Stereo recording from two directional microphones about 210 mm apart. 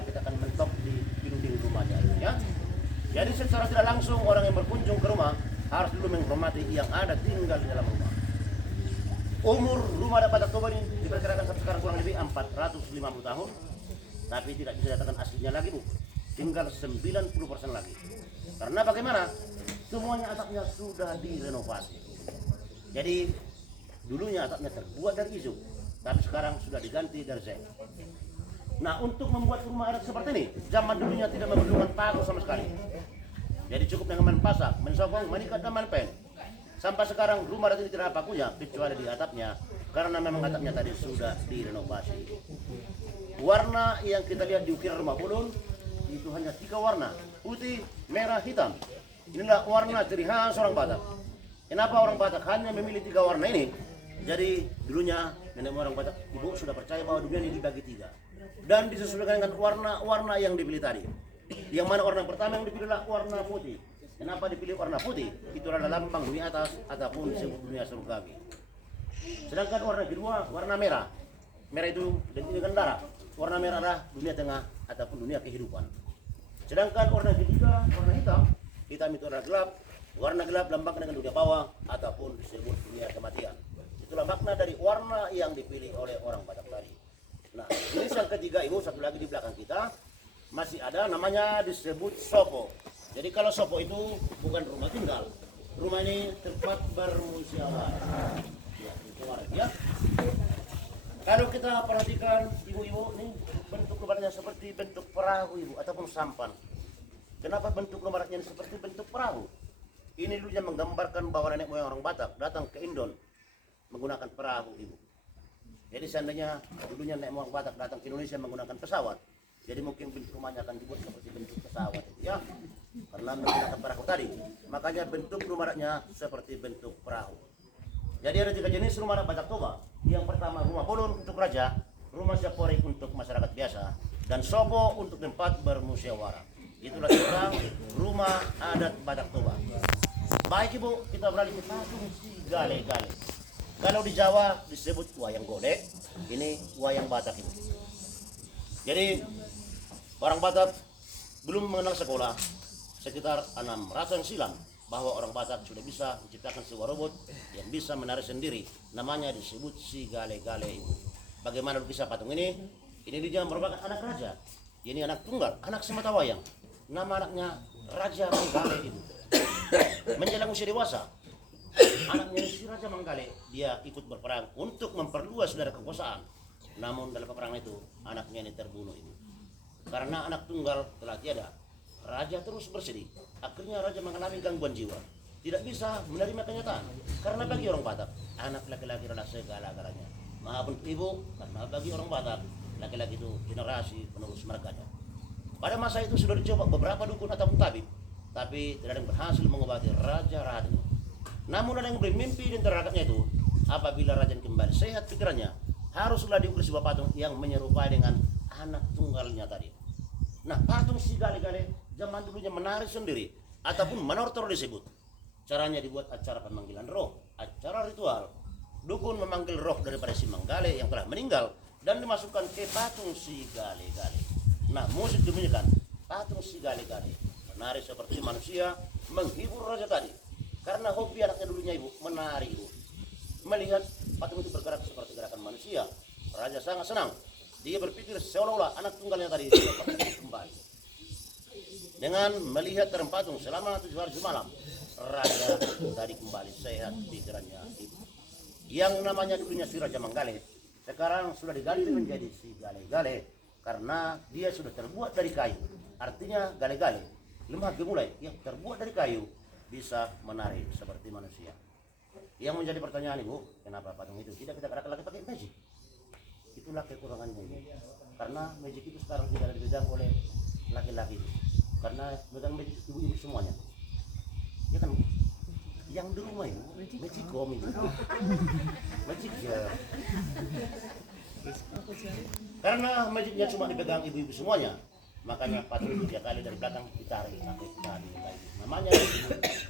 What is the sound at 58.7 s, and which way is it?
A man's voice, 10° left (ahead or behind).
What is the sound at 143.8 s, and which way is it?
A man's voice, 15° right (ahead or behind).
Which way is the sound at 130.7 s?
Centre (ahead or behind).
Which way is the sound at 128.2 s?
10° left (ahead or behind).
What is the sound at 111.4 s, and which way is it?
A man's voice, 5° left (ahead or behind).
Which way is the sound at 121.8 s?
10° left (ahead or behind).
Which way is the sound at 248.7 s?
Centre (ahead or behind).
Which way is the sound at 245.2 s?
30° right (ahead or behind).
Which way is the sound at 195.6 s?
Centre (ahead or behind).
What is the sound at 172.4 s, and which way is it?
Speech, 5° left (ahead or behind).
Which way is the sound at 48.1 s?
5° left (ahead or behind).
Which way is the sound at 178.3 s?
Centre (ahead or behind).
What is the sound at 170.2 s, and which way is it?
Speech, centre (ahead or behind).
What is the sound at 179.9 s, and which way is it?
Speech, centre (ahead or behind).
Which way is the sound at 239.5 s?
30° right (ahead or behind).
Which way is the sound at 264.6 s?
10° left (ahead or behind).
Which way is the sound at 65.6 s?
10° left (ahead or behind).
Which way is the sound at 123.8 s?
10° left (ahead or behind).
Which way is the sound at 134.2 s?
Centre (ahead or behind).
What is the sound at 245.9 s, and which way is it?
A man's voice, centre (ahead or behind).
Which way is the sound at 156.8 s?
Centre (ahead or behind).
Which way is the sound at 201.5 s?
Centre (ahead or behind).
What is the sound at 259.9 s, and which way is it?
Speech, 10° left (ahead or behind).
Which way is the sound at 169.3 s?
25° right (ahead or behind).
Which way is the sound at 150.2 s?
Centre (ahead or behind).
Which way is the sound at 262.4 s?
10° left (ahead or behind).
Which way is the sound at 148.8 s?
5° right (ahead or behind).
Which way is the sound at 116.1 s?
10° left (ahead or behind).